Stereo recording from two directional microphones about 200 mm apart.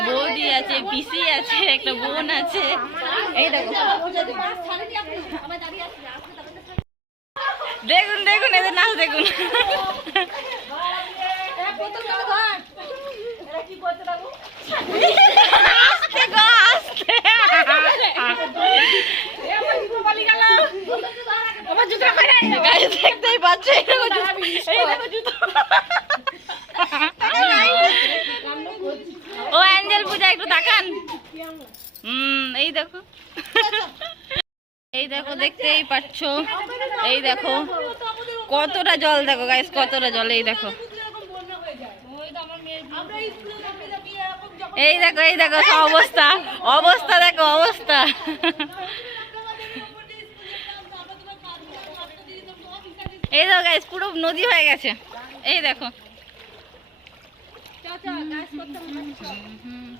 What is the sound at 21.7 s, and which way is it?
Chatter, 65° left (ahead or behind).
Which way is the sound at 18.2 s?
Centre (ahead or behind).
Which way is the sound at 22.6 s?
5° right (ahead or behind).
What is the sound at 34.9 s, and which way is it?
A woman's voice, 5° left (ahead or behind).